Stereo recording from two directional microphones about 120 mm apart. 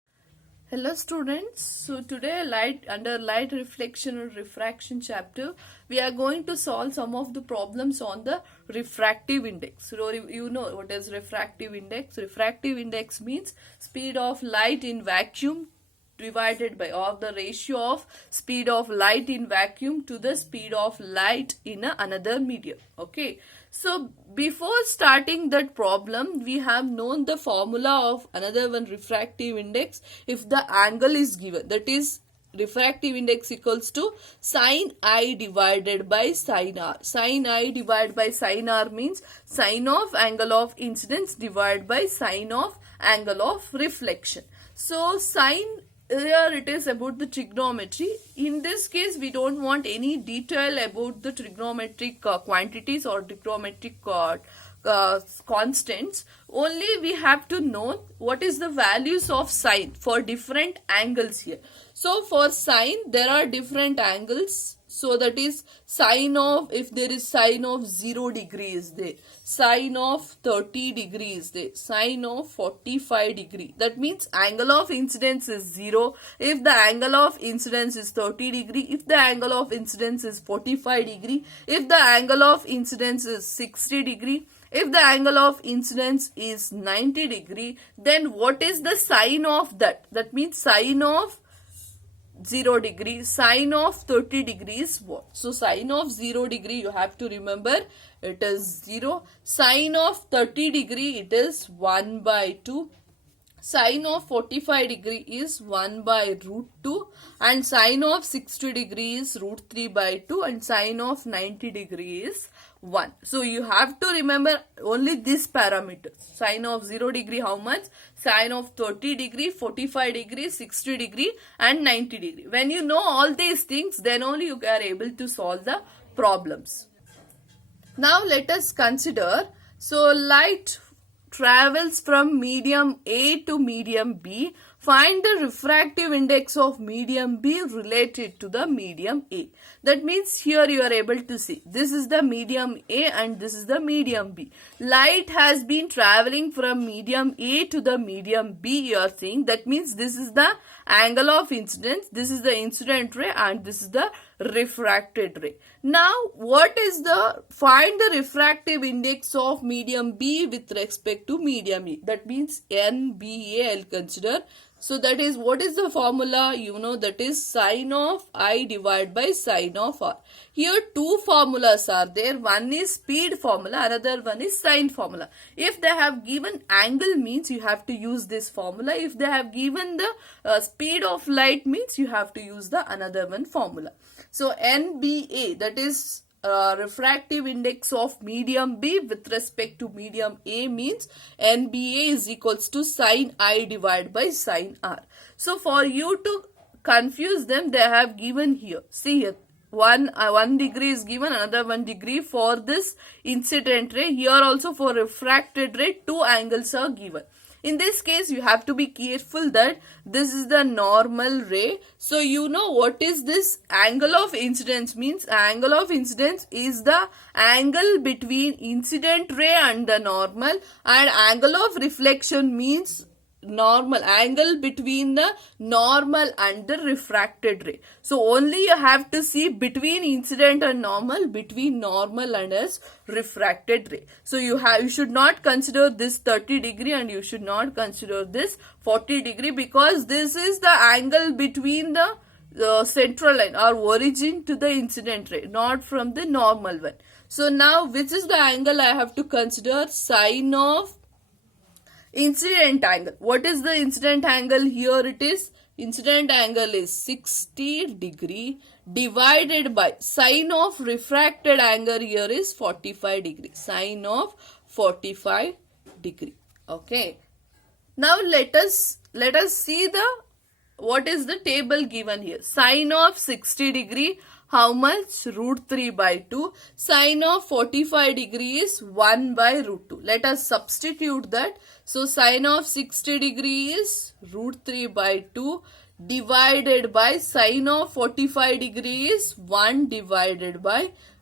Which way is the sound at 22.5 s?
10° right (ahead or behind).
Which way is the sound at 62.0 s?
50° right (ahead or behind).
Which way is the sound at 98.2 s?
30° right (ahead or behind).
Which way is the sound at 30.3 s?
40° right (ahead or behind).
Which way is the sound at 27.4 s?
55° right (ahead or behind).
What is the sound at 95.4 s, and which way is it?
A woman's voice, 45° right (ahead or behind).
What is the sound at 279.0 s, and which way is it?
Speech, 25° right (ahead or behind).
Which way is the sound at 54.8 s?
25° right (ahead or behind).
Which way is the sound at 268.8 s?
20° right (ahead or behind).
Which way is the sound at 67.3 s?
40° right (ahead or behind).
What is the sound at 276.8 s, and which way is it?
A woman's voice, 45° right (ahead or behind).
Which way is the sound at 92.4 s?
20° right (ahead or behind).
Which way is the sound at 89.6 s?
15° right (ahead or behind).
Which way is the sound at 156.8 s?
25° right (ahead or behind).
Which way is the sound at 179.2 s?
15° right (ahead or behind).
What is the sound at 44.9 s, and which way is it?
A woman's voice, 20° right (ahead or behind).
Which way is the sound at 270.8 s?
5° right (ahead or behind).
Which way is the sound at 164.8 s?
40° right (ahead or behind).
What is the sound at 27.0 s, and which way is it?
A woman's voice, 35° right (ahead or behind).